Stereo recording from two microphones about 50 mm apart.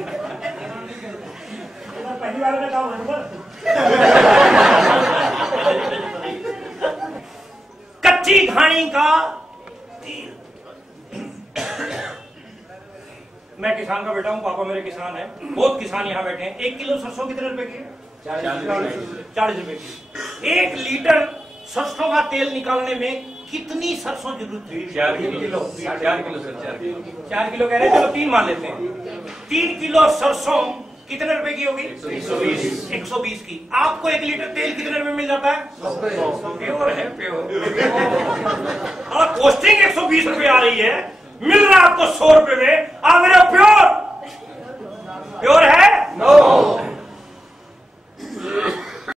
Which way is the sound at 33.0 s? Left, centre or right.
Centre.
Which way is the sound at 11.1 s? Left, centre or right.
Centre.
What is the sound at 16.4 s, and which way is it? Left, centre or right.
A man's voice, centre.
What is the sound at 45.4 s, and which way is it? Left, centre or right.
A man's voice, centre.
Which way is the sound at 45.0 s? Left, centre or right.
Centre.